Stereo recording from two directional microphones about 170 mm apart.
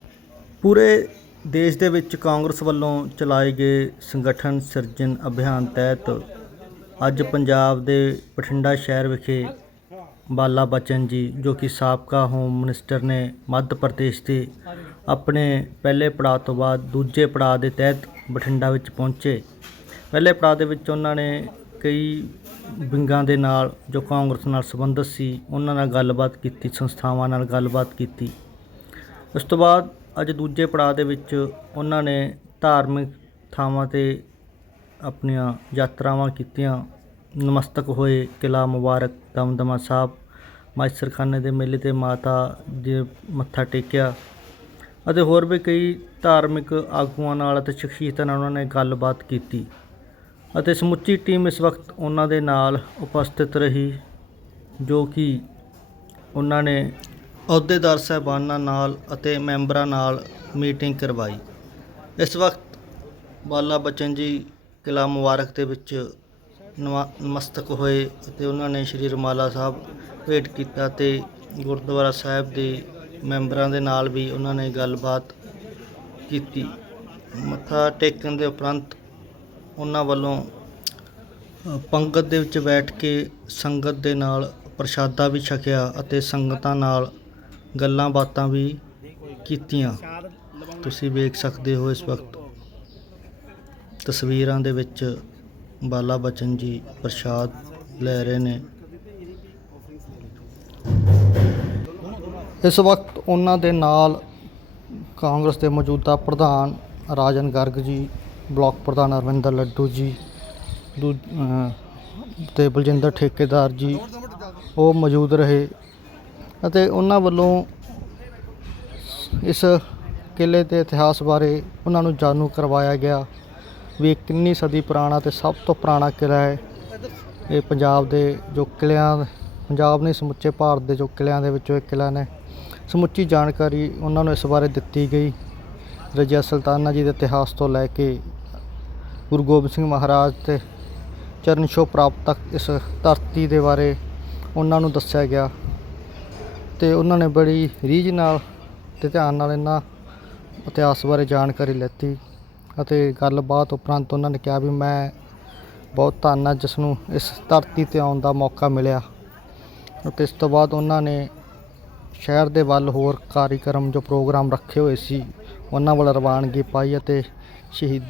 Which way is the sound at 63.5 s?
Centre (ahead or behind).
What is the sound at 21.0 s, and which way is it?
Speech, 5° left (ahead or behind).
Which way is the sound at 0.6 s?
15° left (ahead or behind).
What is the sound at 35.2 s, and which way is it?
Speech, 5° left (ahead or behind).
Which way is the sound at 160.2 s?
5° right (ahead or behind).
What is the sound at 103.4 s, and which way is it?
Speech, centre (ahead or behind).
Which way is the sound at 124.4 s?
5° right (ahead or behind).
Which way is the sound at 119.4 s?
Centre (ahead or behind).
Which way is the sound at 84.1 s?
5° left (ahead or behind).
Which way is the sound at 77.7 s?
Centre (ahead or behind).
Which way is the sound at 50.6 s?
5° left (ahead or behind).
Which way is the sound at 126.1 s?
10° right (ahead or behind).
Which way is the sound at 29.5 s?
5° left (ahead or behind).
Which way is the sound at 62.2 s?
Centre (ahead or behind).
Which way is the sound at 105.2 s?
5° left (ahead or behind).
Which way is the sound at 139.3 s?
10° right (ahead or behind).